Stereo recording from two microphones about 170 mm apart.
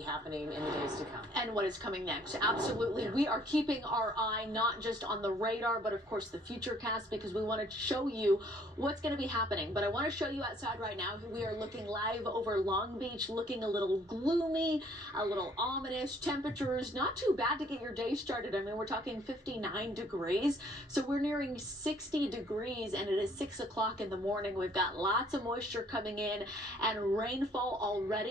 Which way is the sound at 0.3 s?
25° right (ahead or behind).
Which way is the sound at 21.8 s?
25° right (ahead or behind).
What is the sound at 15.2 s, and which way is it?
A woman's voice, 25° right (ahead or behind).